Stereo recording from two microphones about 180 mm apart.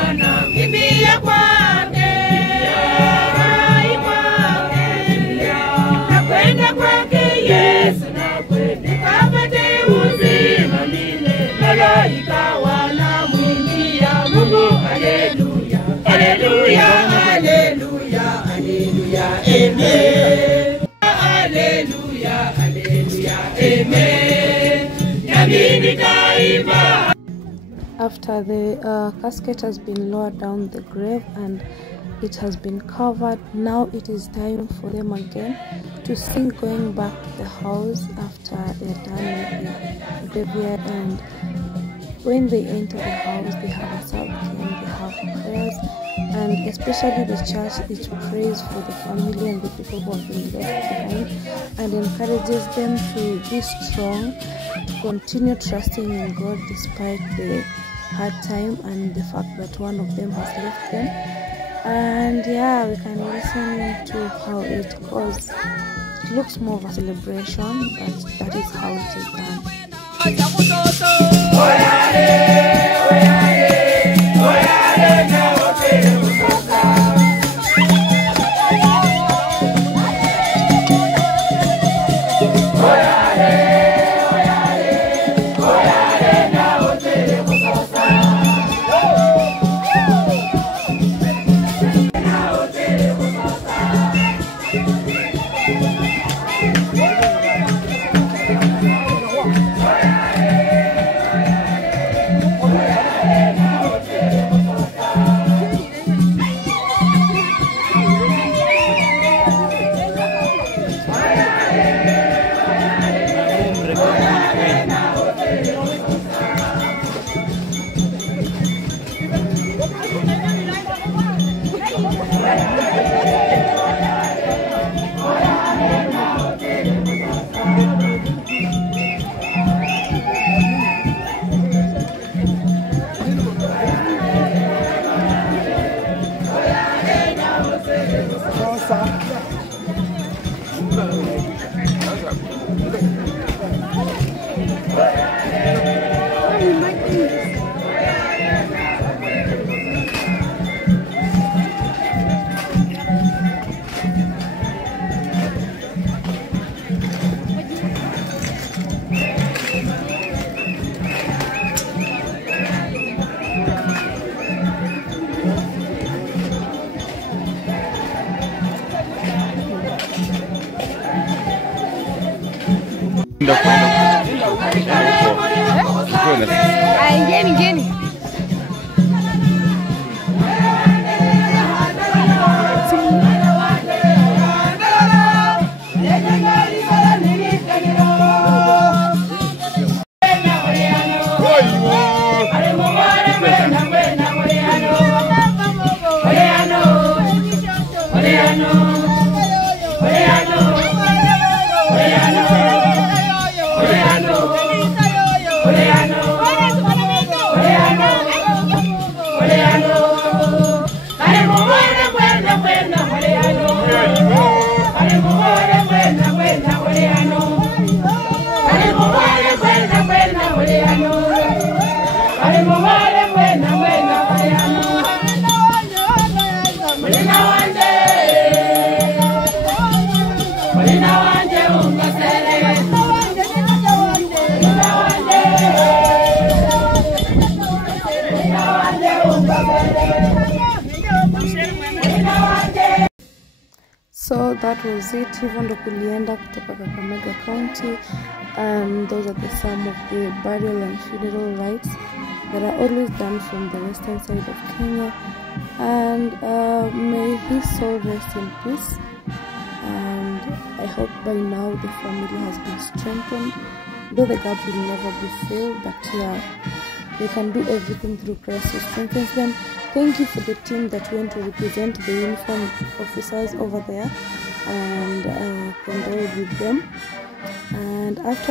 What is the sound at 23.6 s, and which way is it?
Music, 40° right (ahead or behind).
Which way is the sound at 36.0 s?
10° left (ahead or behind).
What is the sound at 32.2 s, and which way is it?
A woman's voice, 20° left (ahead or behind).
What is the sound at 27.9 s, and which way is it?
A woman's voice, 25° left (ahead or behind).